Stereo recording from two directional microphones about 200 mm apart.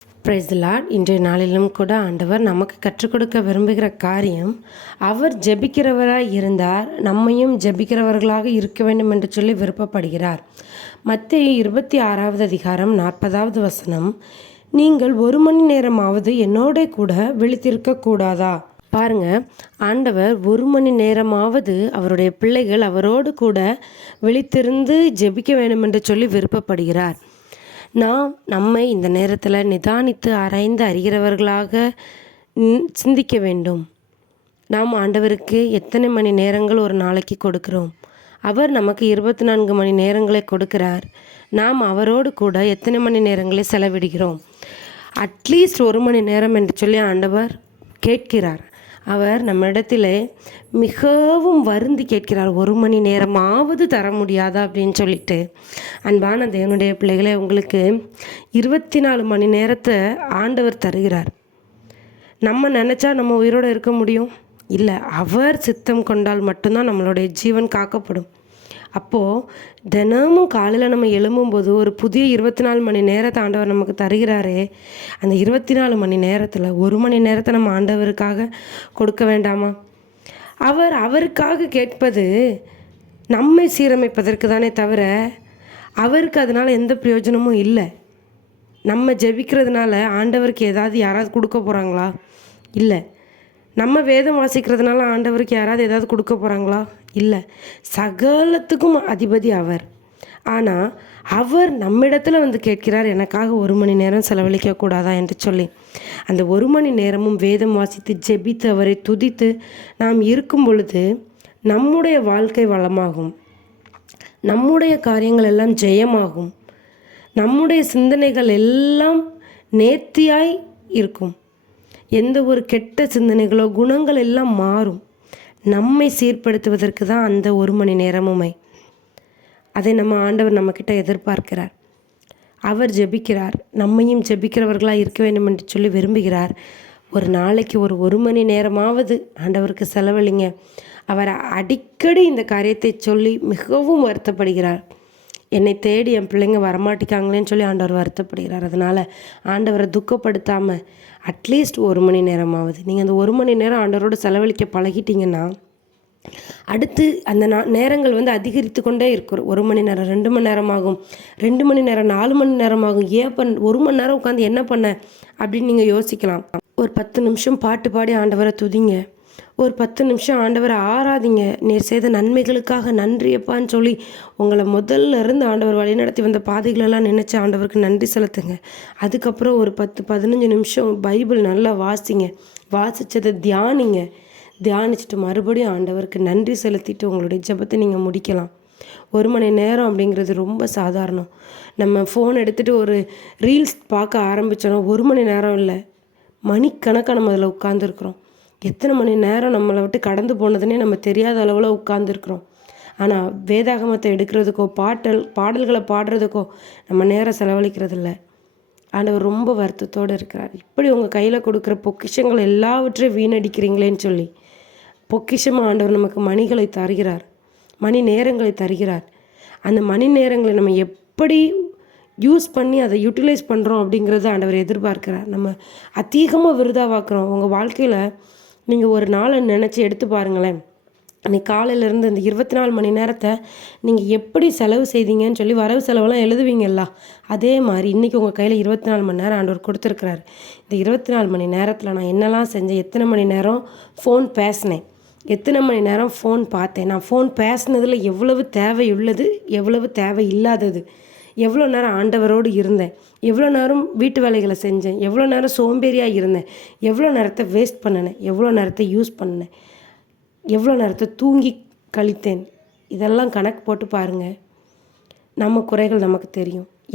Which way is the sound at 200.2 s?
30° left (ahead or behind).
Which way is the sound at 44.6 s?
40° left (ahead or behind).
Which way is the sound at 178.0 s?
45° left (ahead or behind).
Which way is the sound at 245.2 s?
35° left (ahead or behind).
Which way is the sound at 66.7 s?
40° left (ahead or behind).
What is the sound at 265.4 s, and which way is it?
Speech, 30° left (ahead or behind).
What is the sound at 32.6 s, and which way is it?
Speech, 30° left (ahead or behind).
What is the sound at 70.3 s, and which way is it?
A man's voice, 35° left (ahead or behind).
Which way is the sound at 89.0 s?
45° left (ahead or behind).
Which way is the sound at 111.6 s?
35° left (ahead or behind).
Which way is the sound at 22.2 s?
40° left (ahead or behind).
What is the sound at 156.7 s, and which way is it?
Speech, 40° left (ahead or behind).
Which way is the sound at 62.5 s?
40° left (ahead or behind).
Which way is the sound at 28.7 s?
40° left (ahead or behind).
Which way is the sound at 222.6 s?
40° left (ahead or behind).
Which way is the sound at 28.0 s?
35° left (ahead or behind).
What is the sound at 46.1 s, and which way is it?
Speech, 50° left (ahead or behind).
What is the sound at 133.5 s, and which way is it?
Speech, 35° left (ahead or behind).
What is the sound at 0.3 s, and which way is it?
Speech, 45° left (ahead or behind).